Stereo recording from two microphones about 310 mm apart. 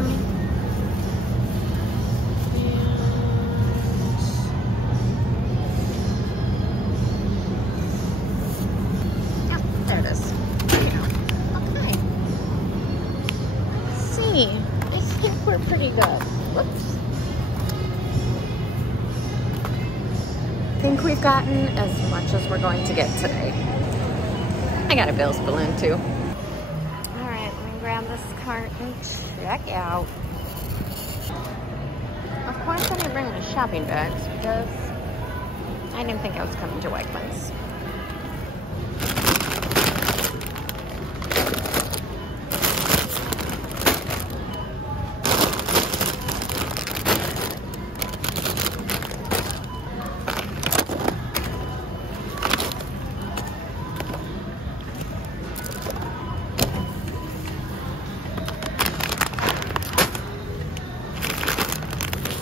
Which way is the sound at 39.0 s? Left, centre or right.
Centre.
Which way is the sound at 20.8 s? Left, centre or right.
Centre.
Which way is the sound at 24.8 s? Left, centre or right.
Centre.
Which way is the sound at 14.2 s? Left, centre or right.
Centre.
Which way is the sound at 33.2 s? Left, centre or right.
Centre.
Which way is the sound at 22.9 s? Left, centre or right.
Centre.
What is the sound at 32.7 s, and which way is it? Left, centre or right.
Speech, centre.